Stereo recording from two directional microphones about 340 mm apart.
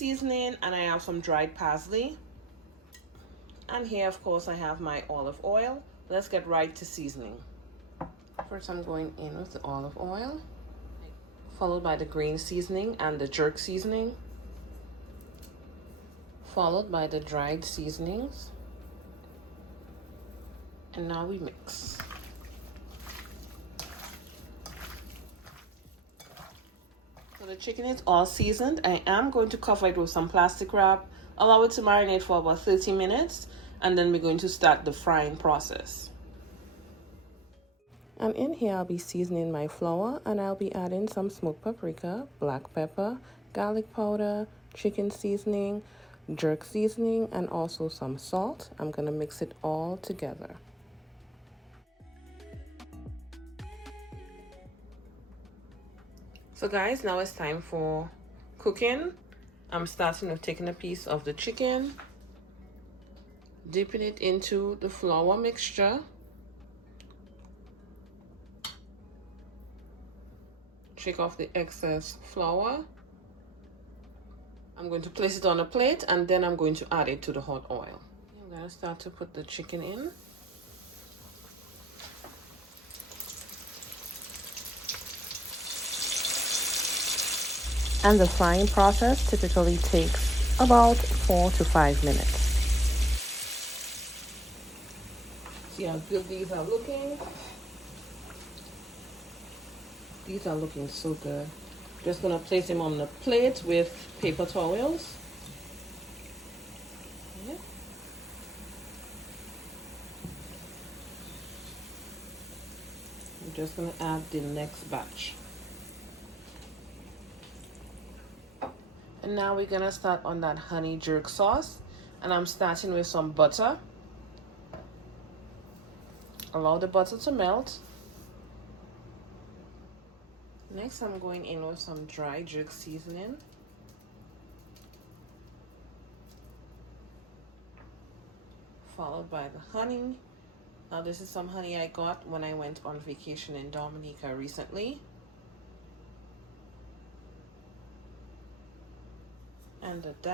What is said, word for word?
seasoning, and I have some dried parsley. And here, of course, I have my olive oil. Let's get right to seasoning. First, I'm going in with the olive oil, followed by the green seasoning and the jerk seasoning, followed by the dried seasonings. And now we mix. So the chicken is all seasoned. I am going to cover it with some plastic wrap, allow it to marinate for about thirty minutes, and then we're going to start the frying process. And in here I'll be seasoning my flour, and I'll be adding some smoked paprika, black pepper, garlic powder, chicken seasoning, jerk seasoning, and also some salt. I'm going to mix it all together. So guys, now it's time for cooking. I'm starting with taking a piece of the chicken, dipping it into the flour mixture, shake off the excess flour. I'm going to place it on a plate, and then I'm going to add it to the hot oil. I'm going to start to put the chicken in. And the frying process typically takes about four to five minutes. See how good these are looking? These are looking so good. Just gonna place them on the plate with paper towels. Yeah. I'm just gonna add the next batch. And now we're gonna start on that honey jerk sauce, and I'm starting with some butter. Allow the butter to melt. Next, I'm going in with some dry jerk seasoning. Followed by the honey. Now this is some honey I got when I went on vacation in Dominica recently. And the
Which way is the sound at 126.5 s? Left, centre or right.
Centre.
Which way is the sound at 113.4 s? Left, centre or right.
Centre.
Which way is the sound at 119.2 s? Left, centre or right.
Centre.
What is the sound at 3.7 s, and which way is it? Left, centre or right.
A woman's voice, centre.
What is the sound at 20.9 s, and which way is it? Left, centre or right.
Speech, centre.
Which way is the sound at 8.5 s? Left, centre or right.
Centre.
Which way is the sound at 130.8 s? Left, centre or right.
Right.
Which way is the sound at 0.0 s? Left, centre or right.
Centre.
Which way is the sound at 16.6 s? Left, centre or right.
Centre.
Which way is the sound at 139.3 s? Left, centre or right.
Centre.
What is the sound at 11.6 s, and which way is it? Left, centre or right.
Speech, centre.